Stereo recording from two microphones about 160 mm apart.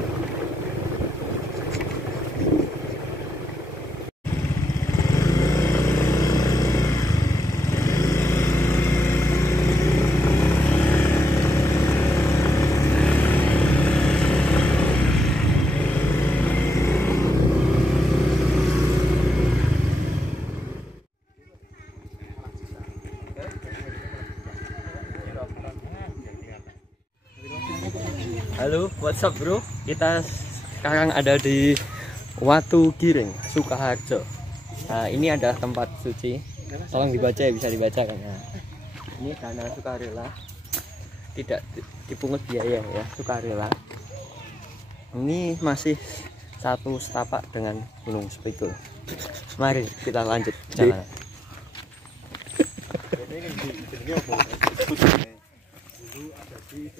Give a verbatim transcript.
Halo, what's up bro? Kita sekarang ada di Watu Giring, Sukoharjo. Nah, ini adalah tempat suci. Tolong dibaca ya, bisa dibaca kan ya. Ini dana sukarela, tidak dipungut biaya ya, sukarela. Ini masih satu setapak dengan Gunung Spikul. Mari kita lanjut jalan.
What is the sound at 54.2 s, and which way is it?
Speech, 85° left.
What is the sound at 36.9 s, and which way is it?
Speech, 50° right (ahead or behind).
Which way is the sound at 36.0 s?
25° right (ahead or behind).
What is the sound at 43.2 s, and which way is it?
Speech, 25° right (ahead or behind).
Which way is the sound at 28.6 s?
10° left (ahead or behind).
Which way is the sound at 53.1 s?
70° right (ahead or behind).